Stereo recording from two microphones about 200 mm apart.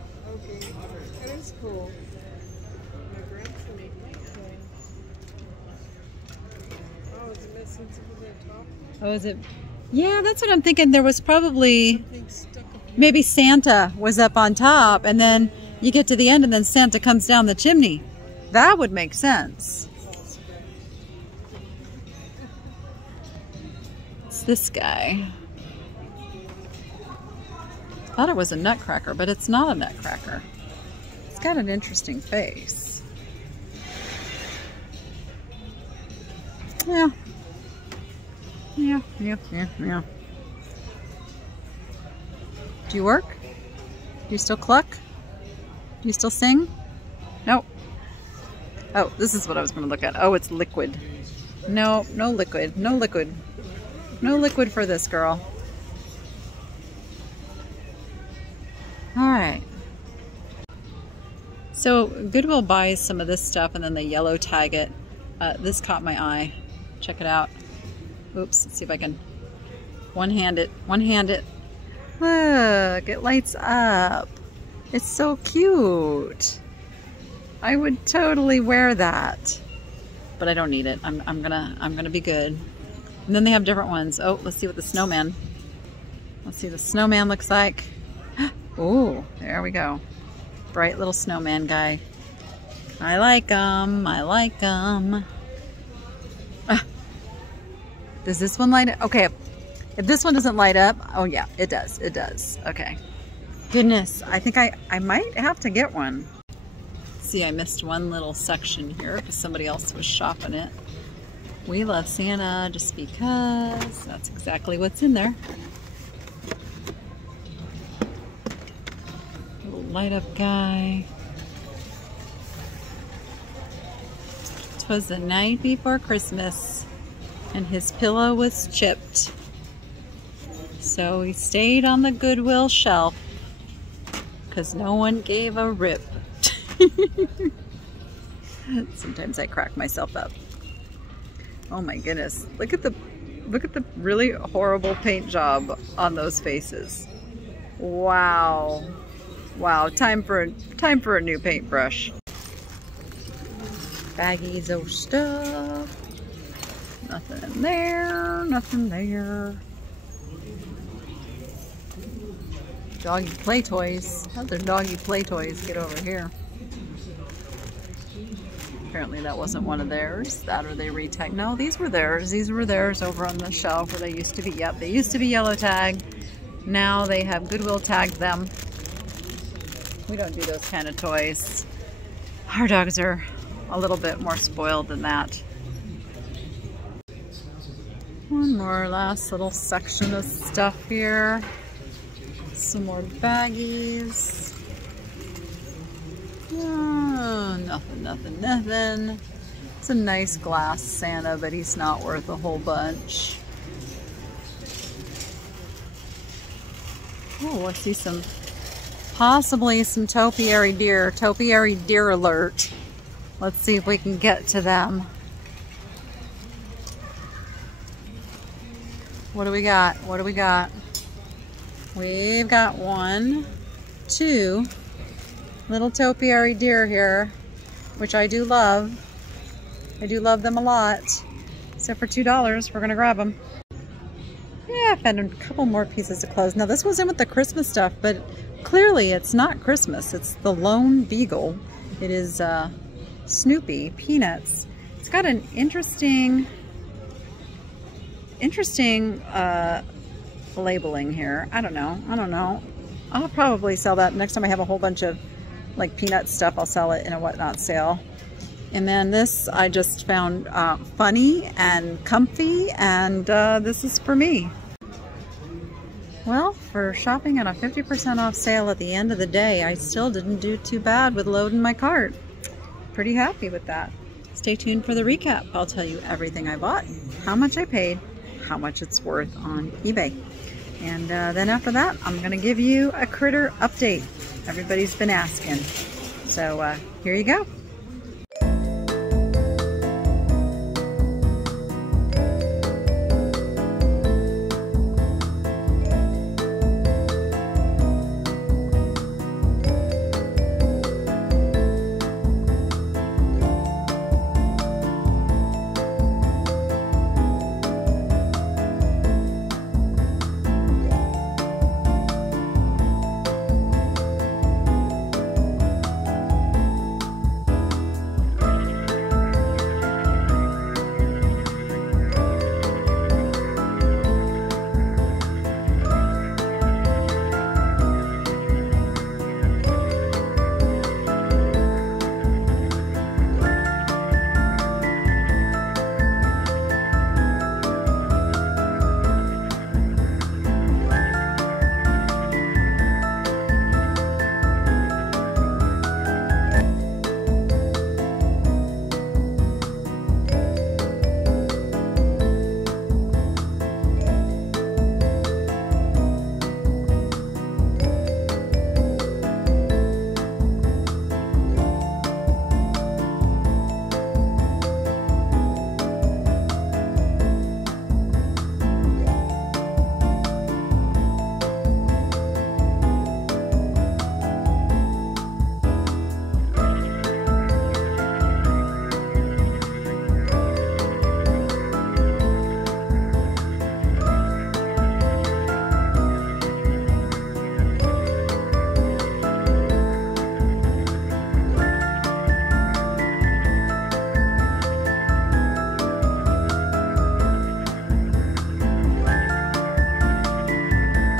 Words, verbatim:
Okay, that is cool. My grandson made me. Okay. Oh, is it missing some of the top? Oh, is it? Yeah, that's what I'm thinking. There was probably maybe Santa was up on top, and then you get to the end, and then Santa comes down the chimney. That would make sense. It's this guy. I thought it was a nutcracker, but it's not a nutcracker. It's got an interesting face. Yeah. Yeah, yeah, yeah, yeah. Do you work? Do you still cluck? Do you still sing? Nope. Oh, this is what I was going to look at. Oh, it's liquid. No, no liquid. No liquid. No liquid for this girl. All right. So Goodwill buys some of this stuff and then they yellow tag it. Uh, this caught my eye. Check it out. Oops, let's see if I can one hand it. One hand it. Look, it lights up. It's so cute. I would totally wear that, but I don't need it. I'm, I'm gonna I'm gonna be good. And then they have different ones. Oh, let's see what the snowman. Let's see what the snowman looks like. Oh, there we go. Bright little snowman guy. I like them. I like them. Ah. Does this one light up? Okay. If this one doesn't light up, oh yeah, it does. It does. Okay. Goodness, I think I, I might have to get one. See, I missed one little section here because somebody else was shopping it. We love Santa just because that's exactly what's in there. Little light up guy. 'Twas the night before Christmas and his pillow was chipped. So he stayed on the Goodwill shelf because no one gave a rip. Sometimes I crack myself up. Oh my goodness. Look at the look at the really horrible paint job on those faces. Wow. Wow, time for time for a new paintbrush. Baggies of stuff. Nothing in there, nothing there. Doggy play toys. Other doggy play toys. Get over here. Apparently that wasn't one of theirs. That or they retagged. No, these were theirs. These were theirs over on the shelf where they used to be. Yep, they used to be yellow tagged. Now they have Goodwill tagged them. We don't do those kind of toys. Our dogs are a little bit more spoiled than that. One more last little section of stuff here. Some more baggies. Oh, nothing, nothing, nothing. It's a nice glass Santa, but he's not worth a whole bunch. Oh, I see some, possibly some topiary deer. Topiary deer alert. Let's see if we can get to them. What do we got? What do we got? We've got one, two little topiary deer here, which I do love. I do love them a lot. So for two dollars, we're gonna grab them. Yeah, I found a couple more pieces of clothes. Now this was in with the Christmas stuff, but clearly it's not Christmas. It's the Lone Beagle. It is uh, Snoopy Peanuts. It's got an interesting, interesting uh, labeling here. I don't know. I don't know. I'll probably sell that next time I have a whole bunch of like peanut stuff. I'll sell it in a whatnot sale. And then this I just found uh, funny and comfy, and uh, this is for me. Well, for shopping on a fifty percent off sale at the end of the day, I still didn't do too bad with loading my cart. Pretty happy with that. Stay tuned for the recap. I'll tell you everything I bought, how much I paid, how much it's worth on eBay. And uh, then after that, I'm gonna give you a critter update. Everybody's been asking. So uh, here you go.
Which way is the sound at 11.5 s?
90° left.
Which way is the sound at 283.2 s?
10° left (ahead or behind).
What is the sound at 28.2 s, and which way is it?
Speech, 25° left (ahead or behind).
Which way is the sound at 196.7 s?
15° left (ahead or behind).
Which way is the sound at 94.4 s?
25° left (ahead or behind).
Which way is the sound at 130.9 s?
35° left (ahead or behind).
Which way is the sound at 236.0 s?
15° left (ahead or behind).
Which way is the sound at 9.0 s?
50° left (ahead or behind).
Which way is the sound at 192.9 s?
25° left (ahead or behind).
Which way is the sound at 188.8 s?
20° left (ahead or behind).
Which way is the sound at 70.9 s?
25° left (ahead or behind).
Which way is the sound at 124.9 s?
25° left (ahead or behind).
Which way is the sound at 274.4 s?
30° left (ahead or behind).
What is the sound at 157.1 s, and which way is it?
Speech, 10° left (ahead or behind).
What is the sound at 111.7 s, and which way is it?
Speech, 25° left (ahead or behind).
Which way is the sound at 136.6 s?
20° left (ahead or behind).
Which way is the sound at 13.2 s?
30° left (ahead or behind).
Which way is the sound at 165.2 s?
15° left (ahead or behind).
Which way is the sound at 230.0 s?
20° left (ahead or behind).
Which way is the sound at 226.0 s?
15° left (ahead or behind).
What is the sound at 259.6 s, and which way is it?
A woman's voice, 20° left (ahead or behind).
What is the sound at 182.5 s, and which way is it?
Speech, 5° left (ahead or behind).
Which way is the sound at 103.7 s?
20° left (ahead or behind).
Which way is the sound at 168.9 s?
15° left (ahead or behind).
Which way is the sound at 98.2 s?
10° left (ahead or behind).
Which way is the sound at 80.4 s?
20° left (ahead or behind).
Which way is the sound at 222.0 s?
25° left (ahead or behind).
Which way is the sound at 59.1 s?
15° left (ahead or behind).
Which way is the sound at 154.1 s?
20° left (ahead or behind).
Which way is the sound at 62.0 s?
35° left (ahead or behind).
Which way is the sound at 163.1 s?
15° left (ahead or behind).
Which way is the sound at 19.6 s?
30° left (ahead or behind).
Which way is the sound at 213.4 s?
15° left (ahead or behind).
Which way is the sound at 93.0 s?
25° left (ahead or behind).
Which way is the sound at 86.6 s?
20° left (ahead or behind).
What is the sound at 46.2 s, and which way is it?
Speech, 15° left (ahead or behind).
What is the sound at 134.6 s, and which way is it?
Speech, 30° left (ahead or behind).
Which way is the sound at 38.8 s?
10° left (ahead or behind).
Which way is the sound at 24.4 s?
30° left (ahead or behind).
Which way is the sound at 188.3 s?
15° left (ahead or behind).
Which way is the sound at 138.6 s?
10° left (ahead or behind).